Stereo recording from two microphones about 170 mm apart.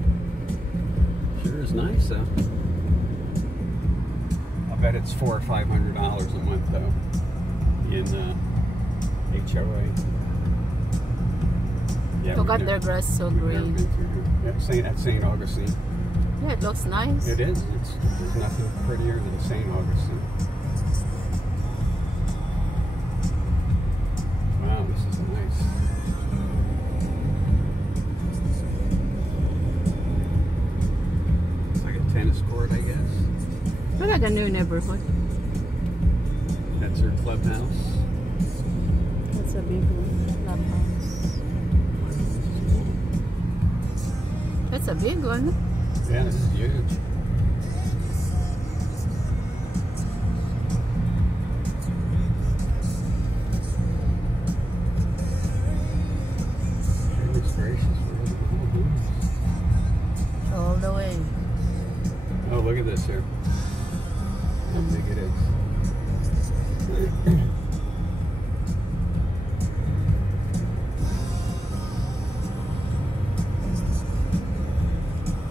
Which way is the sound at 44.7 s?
25° right (ahead or behind).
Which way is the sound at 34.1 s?
20° right (ahead or behind).